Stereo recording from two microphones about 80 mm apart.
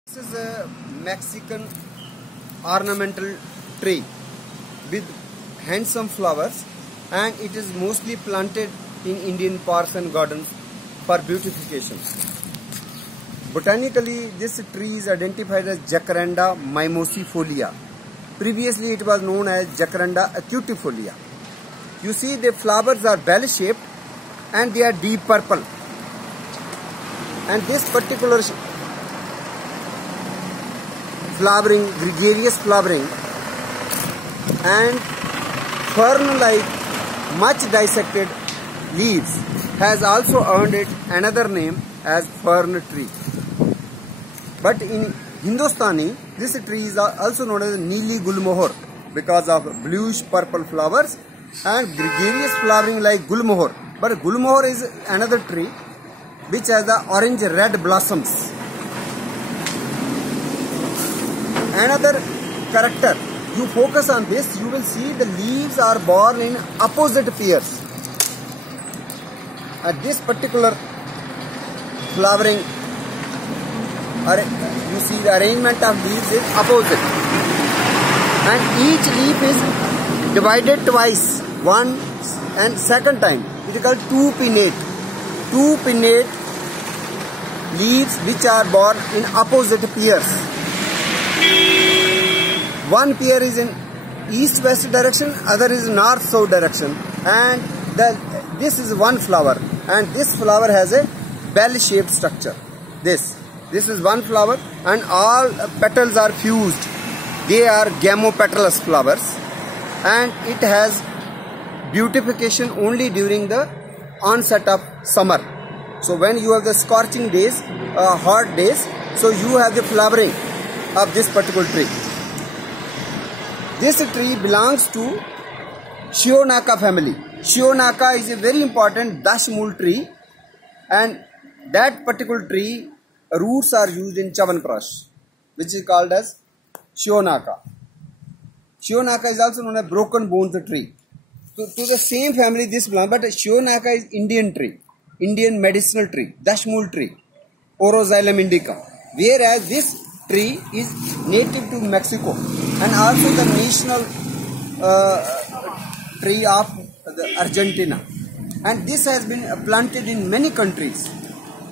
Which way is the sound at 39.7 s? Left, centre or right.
Right.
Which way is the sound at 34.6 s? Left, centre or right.
Right.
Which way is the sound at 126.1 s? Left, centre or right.
Right.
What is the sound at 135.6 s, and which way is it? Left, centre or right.
Speech, right.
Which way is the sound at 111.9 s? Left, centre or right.
Centre.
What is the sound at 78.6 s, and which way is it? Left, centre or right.
Speech, centre.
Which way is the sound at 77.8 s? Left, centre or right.
Centre.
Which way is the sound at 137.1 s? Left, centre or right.
Right.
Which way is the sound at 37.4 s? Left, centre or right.
Right.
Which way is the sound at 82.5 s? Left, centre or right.
Right.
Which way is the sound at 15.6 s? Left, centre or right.
Right.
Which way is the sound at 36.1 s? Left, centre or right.
Centre.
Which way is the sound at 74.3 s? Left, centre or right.
Right.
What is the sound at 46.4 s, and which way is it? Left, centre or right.
A man's voice, right.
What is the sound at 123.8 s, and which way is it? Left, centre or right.
Speech, right.